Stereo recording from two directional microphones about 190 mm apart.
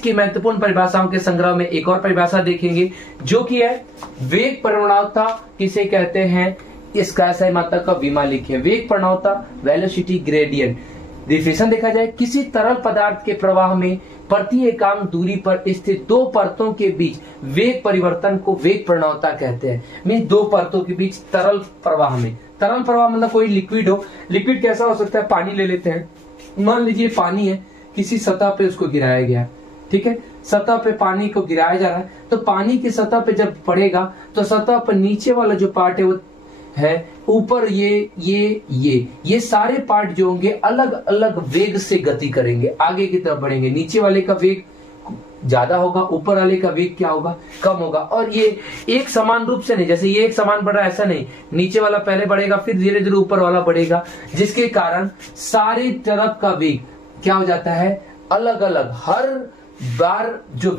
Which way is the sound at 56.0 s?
15° left (ahead or behind).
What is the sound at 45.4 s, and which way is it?
Speech, 20° left (ahead or behind).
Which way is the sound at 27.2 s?
25° left (ahead or behind).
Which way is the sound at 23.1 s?
15° left (ahead or behind).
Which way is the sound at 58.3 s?
20° left (ahead or behind).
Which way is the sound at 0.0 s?
10° left (ahead or behind).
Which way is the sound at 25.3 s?
10° left (ahead or behind).